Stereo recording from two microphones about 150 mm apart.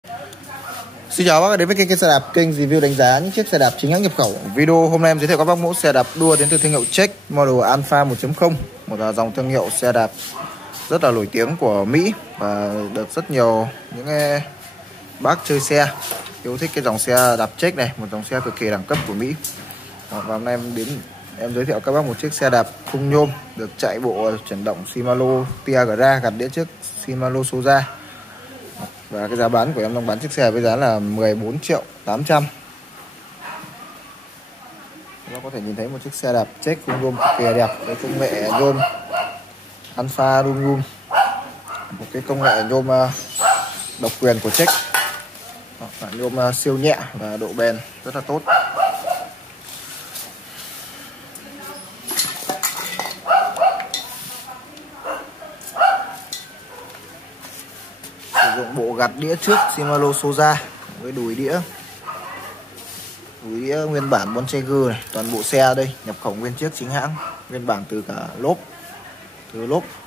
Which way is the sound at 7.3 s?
20° right (ahead or behind).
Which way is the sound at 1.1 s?
Centre (ahead or behind).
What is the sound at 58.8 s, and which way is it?
Speech, 10° left (ahead or behind).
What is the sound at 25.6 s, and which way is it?
Speech, centre (ahead or behind).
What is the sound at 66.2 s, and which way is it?
Speech, 15° left (ahead or behind).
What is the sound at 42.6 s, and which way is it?
A man's voice, 5° left (ahead or behind).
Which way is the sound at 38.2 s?
Centre (ahead or behind).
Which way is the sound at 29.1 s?
10° left (ahead or behind).